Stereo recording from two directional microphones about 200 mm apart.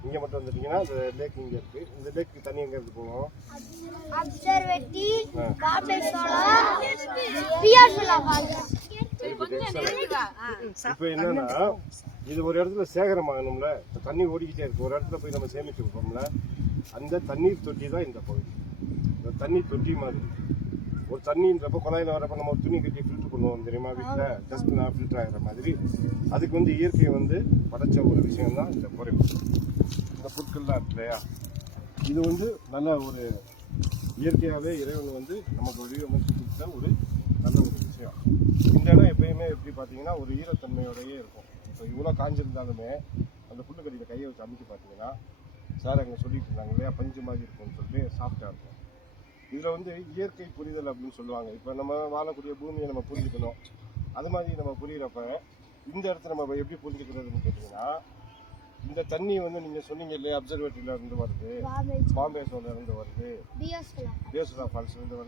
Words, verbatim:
இங்கே மட்டும் வந்துட்டீங்கன்னா இந்த லேக் இங்கே இருக்கு. இந்த லேக்கு தண்ணி எங்கே இருந்து போவோம்? அப்சர்வேட்டி இப்போ என்னன்னா இது ஒரு இடத்துல சேகரமாகணும்ல, தண்ணி ஓடிக்கிட்டே இருக்கு. ஒரு இடத்துல போய் நம்ம சேமிச்சு வைப்போம்ல, அந்த தண்ணீர் தொட்டி தான் இந்த பகுதி. இந்த தண்ணீர் தொட்டி மாதிரி ஒரு தண்ணின்றப்போ குழாயில் வரப்போ நம்ம ஒரு துணி கட்டி ஃபில்டர் பண்ணுவோம் தெரியுமா வீட்டில், ஜஸ்ட் நான் ஃபில்டர் ஆகிற மாதிரி. அதுக்கு வந்து இயற்கை வந்து படைச்ச ஒரு விஷயம் தான் இந்த குறைவு. இந்த பொருட்கள்லாம் இருக்கு இல்லையா, இது வந்து நல்ல ஒரு இயற்கையாகவே இறைவன் வந்து நமக்கு வடிவமைச்சு கொடுத்த ஒரு நல்ல ஒரு விஷயம். இந்த இடம் எப்பயுமே எப்படி பார்த்தீங்கன்னா ஒரு ஈரத்தன்மையோடையே இருக்கும். இப்போ இவ்வளோ காஞ்சிருந்தாலுமே அந்த புல்லுக்கடியில் கையை வச்சு அமைச்சு பார்த்தீங்கன்னா, சார் அங்கே சொல்லிட்டு இருந்தாங்க இல்லையா, பஞ்சு மாதிரி இருக்கும்னு சொல்லிட்டு சாஃப்டாக இருக்கும். இதில் வந்து இயற்கை புரிதல் அப்படின்னு சொல்லுவாங்க. இப்போ நம்ம வாழக்கூடிய பூமியை நம்ம புரிஞ்சுக்கணும். அது மாதிரி நம்ம புரிகிறப்ப இந்த இடத்துல நம்ம எப்படி புரிஞ்சுக்கிறதுன்னு கேட்டிங்கன்னா, இந்த தண்ணி வந்து நீங்கள் சொன்னீங்க இல்லையா, அப்சர்வேட்டரியில் இருந்து வருது, பாம்பே சோல இருந்து வருது, பிஎஸ்எல்ஆர் ஃபால்ஸ்லேருந்து வருது.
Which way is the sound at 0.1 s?
15° right (ahead or behind).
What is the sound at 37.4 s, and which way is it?
Speech, 15° left (ahead or behind).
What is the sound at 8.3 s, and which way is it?
Speech, 20° left (ahead or behind).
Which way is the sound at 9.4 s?
Centre (ahead or behind).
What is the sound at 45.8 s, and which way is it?
Speech, 20° left (ahead or behind).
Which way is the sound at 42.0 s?
25° left (ahead or behind).